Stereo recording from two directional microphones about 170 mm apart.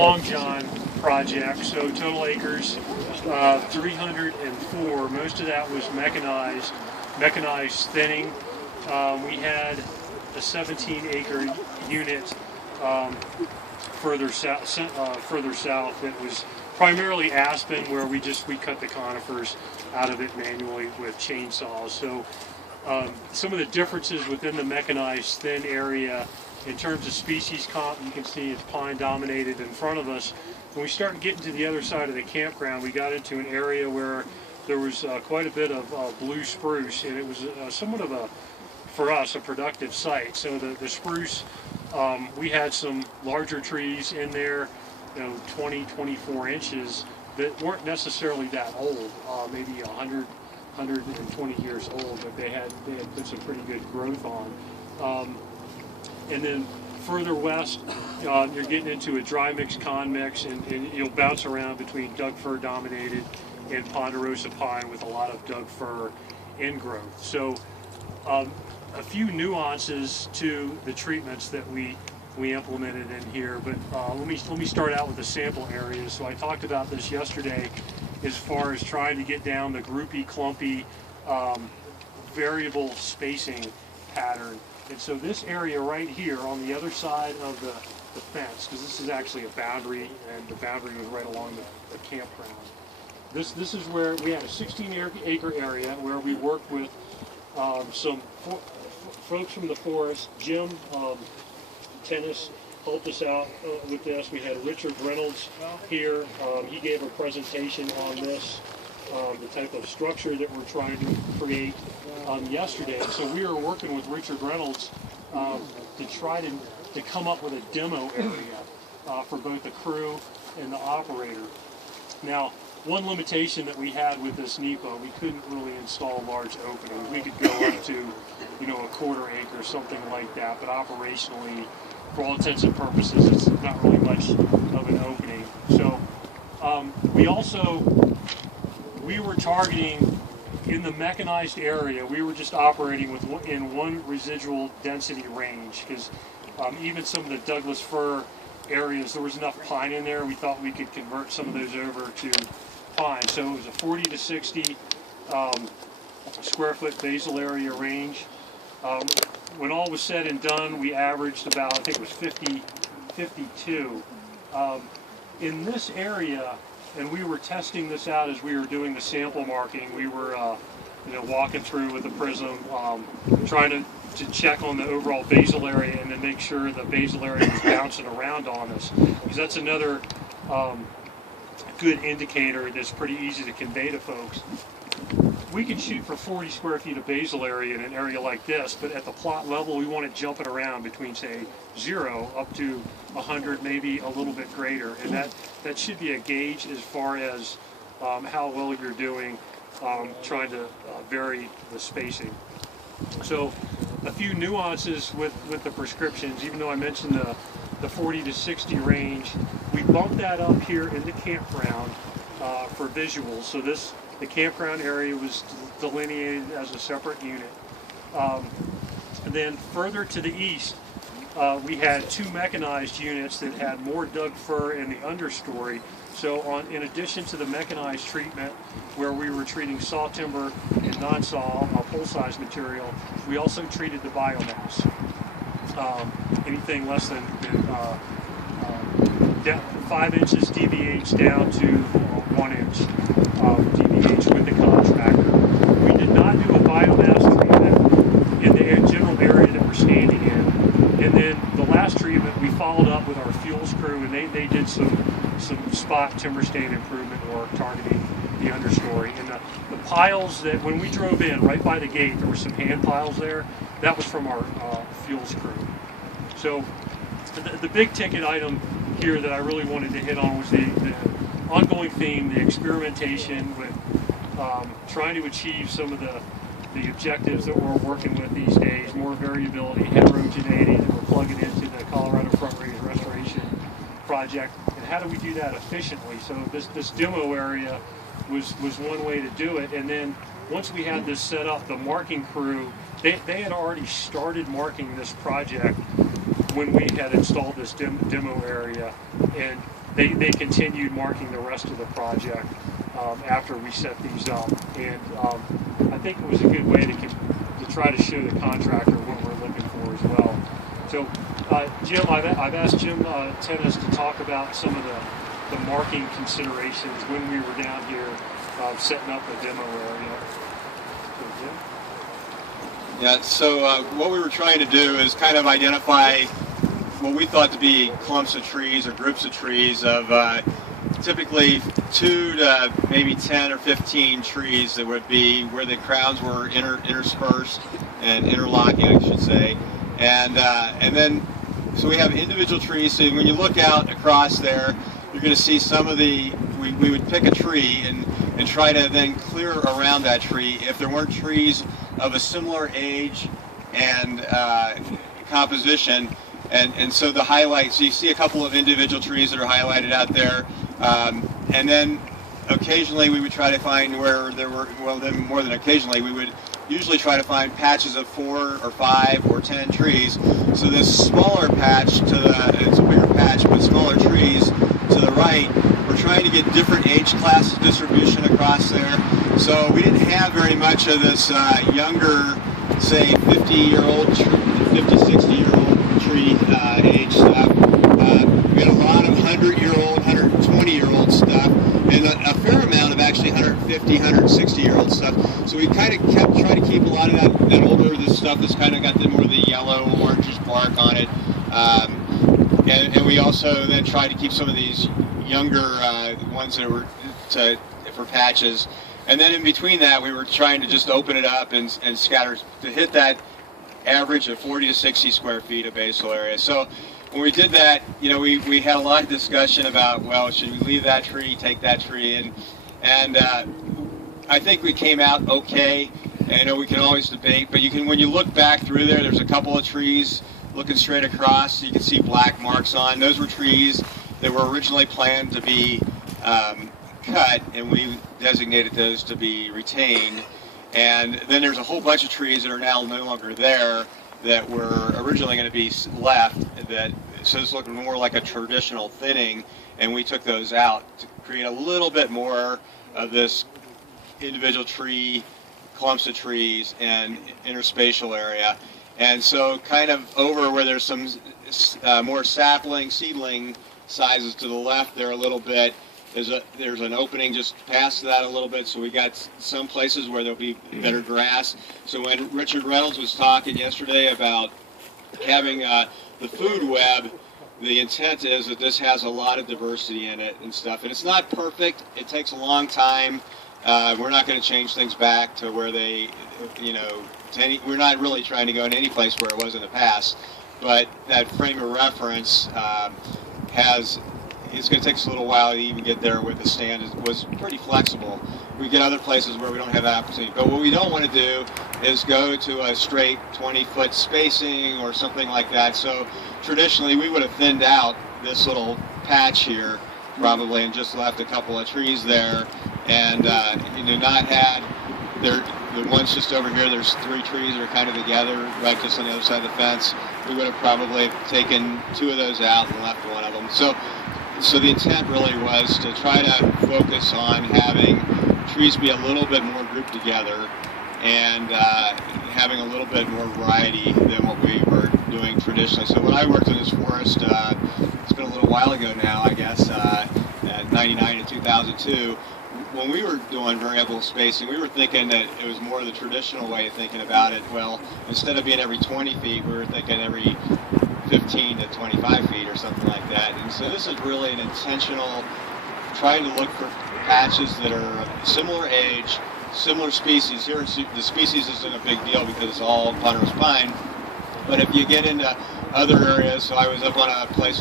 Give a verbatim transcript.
Long John project, so total acres, uh, three hundred four. Most of that was mechanized, mechanized thinning. Um, we had a seventeen acre unit um, further south, uh, further south. It was primarily aspen, where we just we cut the conifers out of it manually with chainsaws. So um, some of the differences within the mechanized thin area in terms of species comp, you can see it's pine dominated in front of us. When we started getting to the other side of the campground, we got into an area where there was uh, quite a bit of uh, blue spruce, and it was uh, somewhat of a, for us, a productive site. So the, the spruce, um, we had some larger trees in there, you know, twenty, twenty-four inches, that weren't necessarily that old, uh, maybe one hundred, one hundred twenty years old, but they had, they had put some pretty good growth on. Um, and then further west, uh, you're getting into a dry mix con mix, and, and you'll bounce around between Doug fir dominated and ponderosa pine with a lot of Doug fir ingrowth. So um, a few nuances to the treatments that we we implemented in here, but uh, let me let me start out with the sample areas. So I talked about this yesterday as far as trying to get down the groupy, clumpy, um, variable spacing pattern. And so this area right here on the other side of the, the fence, because this is actually a boundary, and the boundary was right along the, the campground. This this is where we had a sixteen acre area where we worked with um, some fo folks from the forest. Jim um, Tennis helped us out uh, with this. We had Richard Reynolds here. Um, he gave a presentation on this, um, the type of structure that we're trying to create um, yesterday. So we were working with Richard Reynolds um, to try to, to come up with a demo area uh, for both the crew and the operator. Now, one limitation that we had with this NEPA, we couldn't really install large openings. We could go up to, you know, a quarter acre or something like that, but operationally, for all intents and purposes, it's not really much of an opening. So um, we also, we were targeting in the mechanized area, we were just operating with one, in one residual density range, because um, even some of the Douglas fir areas, there was enough pine in there, we thought we could convert some of those over to pine. So it was a forty to sixty um, square foot basal area range. Um, when all was said and done, we averaged about, I think it was fifty, fifty-two. Um, in this area, and we were testing this out as we were doing the sample marking, we were uh, you know, walking through with the prism, um, trying to, to check on the overall basal area and then make sure the basal area was bouncing around on us. Because that's another um, good indicator that's pretty easy to convey to folks. We can shoot for forty square feet of basal area in an area like this, but at the plot level, we want it jumping around between, say, zero up to one hundred, maybe a little bit greater. And that, that should be a gauge as far as um, how well you're doing um, trying to uh, vary the spacing. So a few nuances with, with the prescriptions, even though I mentioned the, the forty to sixty range, we bumped that up here in the campground uh, for visuals. So this The campground area was delineated as a separate unit. Um, and then further to the east, uh, we had two mechanized units that had more Doug fir in the understory. So on, in addition to the mechanized treatment, where we were treating saw timber and non-saw, uh, full-size material, we also treated the biomass. Um, anything less than, than uh, uh, five inches D B H down to uh, one inch. Um, D B H with the contractor. We did not do a biomass treatment in the general area that we're standing in. And then the last treatment we followed up with our fuels crew, and they, they did some some spot timber stand improvement work targeting the understory. And the, the piles that, when we drove in right by the gate, there were some hand piles there. That was from our uh, fuels crew. So the, the big ticket item here that I really wanted to hit on was the, the ongoing theme, the experimentation with um, trying to achieve some of the, the objectives that we're working with these days, more variability, heterogeneity that we're plugging into the Colorado Front Range Restoration Project, and how do we do that efficiently? So this, this demo area was, was one way to do it. And then once we had this set up, the marking crew, they, they had already started marking this project when we had installed this dem demo area, and they, they continued marking the rest of the project um, after we set these up. And um, I think it was a good way to, to try to show the contractor what we're looking for as well. So uh, Jim, I've, I've asked Jim uh, Tennis to talk about some of the, the marking considerations when we were down here uh, setting up the demo area. So, Jim? Yeah, so uh, what we were trying to do is kind of identify what we thought to be clumps of trees or groups of trees of uh, typically two to maybe ten or fifteen trees that would be where the crowns were inter interspersed and interlocking, I should say. And, uh, and then, so we have individual trees, so when you look out across there, you're going to see some of the, we, we would pick a tree and, and try to then clear around that tree. If there weren't trees of a similar age and uh, composition, and, and so the highlights, so you see a couple of individual trees that are highlighted out there, um, and then occasionally we would try to find where there were, well then more than occasionally, we would usually try to find patches of four or five or ten trees. So this smaller patch to the, it's a bigger patch, but smaller trees to the right, we're trying to get different age class distribution across there. So we didn't have very much of this uh, younger, say fifty year old, fifty, sixty year old tree uh, age stuff. Uh, we had a lot of one hundred year old, one hundred twenty year old stuff, and a, a fair amount of actually one hundred fifty, one hundred sixty year old stuff. So we kind of kept trying to keep a lot of that, that older, this stuff that's kind of got the more of the yellow, orangish bark on it. Um, and, and we also then tried to keep some of these younger uh, ones that were to, for patches. And then in between that, we were trying to just open it up and, and scatter to hit that average of forty to sixty square feet of basal area. So when we did that, you know, we, we had a lot of discussion about, well, should we leave that tree, take that tree, and and uh, I think we came out okay. I know we can always debate, but you can, when you look back through there, there's a couple of trees looking straight across, you can see black marks on. Those were trees that were originally planned to be um, cut, and we designated those to be retained. And then there's a whole bunch of trees that are now no longer there that were originally going to be left, that so it's looking more like a traditional thinning, and we took those out to create a little bit more of this individual tree, clumps of trees, and interspatial area. And so kind of over where there's some uh, more sapling, seedling sizes to the left there a little bit, There's, a, there's an opening just past that a little bit, so we got some places where there'll be better grass. So when Richard Reynolds was talking yesterday about having uh, the food web, the intent is that this has a lot of diversity in it and stuff. And it's not perfect. It takes a long time. Uh, we're not going to change things back to where they, you know, to any, we're not really trying to go in any place where it was in the past. But that frame of reference uh, has... It's going to take us a little while to even get there with the stand. It was pretty flexible. We get other places where we don't have that opportunity. But what we don't want to do is go to a straight twenty foot spacing or something like that. So traditionally we would have thinned out this little patch here probably and just left a couple of trees there, and uh, you know, not had there. The ones just over here, there's three trees that are kind of together, right just on the other side of the fence. We would have probably taken two of those out and left one of them. So. So the intent really was to try to focus on having trees be a little bit more grouped together and uh, having a little bit more variety than what we were doing traditionally. So when I worked in this forest, uh, it's been a little while ago now, I guess, uh, at ninety-nine to two thousand two, when we were doing variable spacing, we were thinking that it was more the traditional way of thinking about it. Well, instead of being every twenty feet, we were thinking every fifteen to twenty-five feet or something like that. And so this is really an intentional trying to look for patches that are similar age, similar species. Here the species isn't a big deal because it's all ponderosa pine, but if you get into other areas, so I was up on a place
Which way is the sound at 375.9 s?
15° right (ahead or behind).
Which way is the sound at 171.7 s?
15° right (ahead or behind).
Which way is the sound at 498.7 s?
20° right (ahead or behind).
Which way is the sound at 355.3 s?
15° right (ahead or behind).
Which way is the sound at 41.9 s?
Centre (ahead or behind).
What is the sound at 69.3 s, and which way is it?
Speech, 10° right (ahead or behind).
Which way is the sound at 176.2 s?
10° right (ahead or behind).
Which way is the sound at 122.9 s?
25° right (ahead or behind).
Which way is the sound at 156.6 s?
15° right (ahead or behind).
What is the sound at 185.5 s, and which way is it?
Speech, 5° right (ahead or behind).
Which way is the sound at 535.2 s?
25° right (ahead or behind).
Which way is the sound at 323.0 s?
15° right (ahead or behind).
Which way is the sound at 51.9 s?
30° left (ahead or behind).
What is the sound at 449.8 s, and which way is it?
Speech, 15° right (ahead or behind).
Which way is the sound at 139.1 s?
15° right (ahead or behind).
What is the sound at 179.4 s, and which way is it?
Speech, 10° right (ahead or behind).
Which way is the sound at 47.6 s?
15° right (ahead or behind).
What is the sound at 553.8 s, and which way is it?
Speech, 25° right (ahead or behind).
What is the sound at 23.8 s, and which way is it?
Speech, 15° right (ahead or behind).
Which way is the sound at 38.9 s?
5° right (ahead or behind).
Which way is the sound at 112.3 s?
35° right (ahead or behind).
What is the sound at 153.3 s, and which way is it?
Speech, 45° left (ahead or behind).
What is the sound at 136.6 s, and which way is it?
Speech, 15° right (ahead or behind).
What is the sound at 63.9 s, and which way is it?
Speech, 15° right (ahead or behind).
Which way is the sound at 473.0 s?
35° right (ahead or behind).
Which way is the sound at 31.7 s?
15° right (ahead or behind).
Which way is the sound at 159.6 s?
10° right (ahead or behind).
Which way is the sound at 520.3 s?
25° right (ahead or behind).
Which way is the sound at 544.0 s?
20° right (ahead or behind).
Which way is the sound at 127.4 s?
45° left (ahead or behind).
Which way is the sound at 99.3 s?
35° right (ahead or behind).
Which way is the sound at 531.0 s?
25° right (ahead or behind).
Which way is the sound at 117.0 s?
25° right (ahead or behind).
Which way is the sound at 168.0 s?
10° right (ahead or behind).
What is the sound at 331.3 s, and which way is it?
Speech, 15° right (ahead or behind).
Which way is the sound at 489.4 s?
20° right (ahead or behind).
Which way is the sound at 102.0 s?
50° right (ahead or behind).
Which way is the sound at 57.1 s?
25° right (ahead or behind).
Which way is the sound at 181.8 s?
10° right (ahead or behind).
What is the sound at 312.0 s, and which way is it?
Speech, 15° right (ahead or behind).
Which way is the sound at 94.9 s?
30° right (ahead or behind).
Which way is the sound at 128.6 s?
25° right (ahead or behind).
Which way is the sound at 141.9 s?
15° right (ahead or behind).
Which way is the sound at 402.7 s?
25° right (ahead or behind).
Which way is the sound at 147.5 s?
15° right (ahead or behind).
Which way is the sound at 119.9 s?
25° right (ahead or behind).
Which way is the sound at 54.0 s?
25° right (ahead or behind).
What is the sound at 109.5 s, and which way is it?
Speech, 45° right (ahead or behind).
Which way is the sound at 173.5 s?
10° right (ahead or behind).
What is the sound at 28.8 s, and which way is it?
Speech, 10° right (ahead or behind).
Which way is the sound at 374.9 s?
15° right (ahead or behind).